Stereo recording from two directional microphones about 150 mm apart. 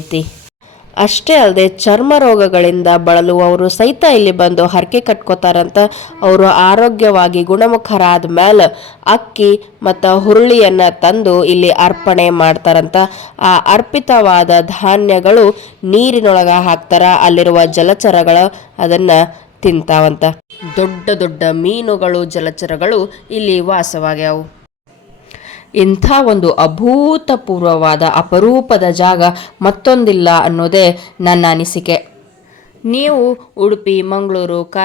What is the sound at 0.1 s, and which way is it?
A woman's voice, 40° left (ahead or behind).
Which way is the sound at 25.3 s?
50° left (ahead or behind).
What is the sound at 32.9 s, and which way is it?
A woman's voice, 55° left (ahead or behind).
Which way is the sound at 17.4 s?
50° left (ahead or behind).